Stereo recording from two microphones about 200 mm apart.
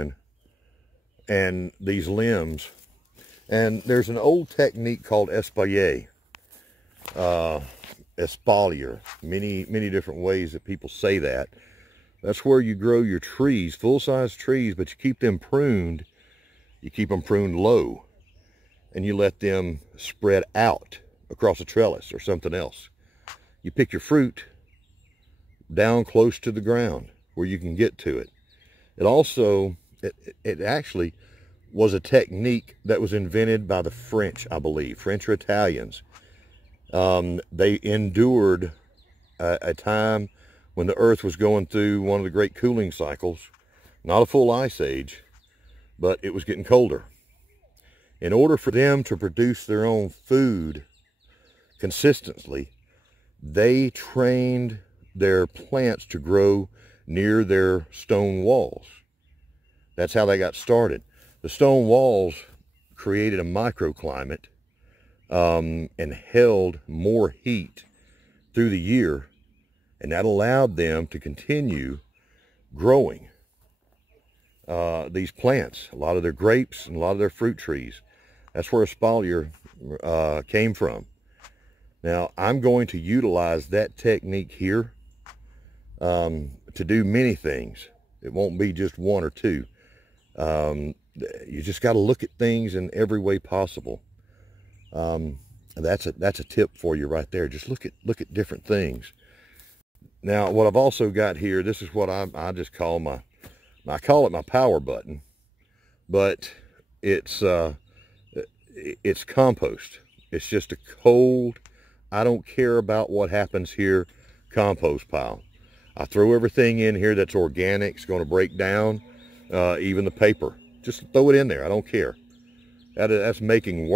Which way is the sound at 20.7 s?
5° right (ahead or behind).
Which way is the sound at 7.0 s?
Centre (ahead or behind).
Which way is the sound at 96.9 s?
5° right (ahead or behind).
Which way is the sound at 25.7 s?
5° right (ahead or behind).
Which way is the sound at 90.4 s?
10° right (ahead or behind).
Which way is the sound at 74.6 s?
5° right (ahead or behind).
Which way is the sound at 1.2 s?
10° left (ahead or behind).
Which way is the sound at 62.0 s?
Centre (ahead or behind).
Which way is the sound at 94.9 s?
20° right (ahead or behind).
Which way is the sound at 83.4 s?
10° right (ahead or behind).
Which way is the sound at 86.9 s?
5° right (ahead or behind).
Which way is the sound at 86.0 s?
15° right (ahead or behind).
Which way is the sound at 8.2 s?
20° right (ahead or behind).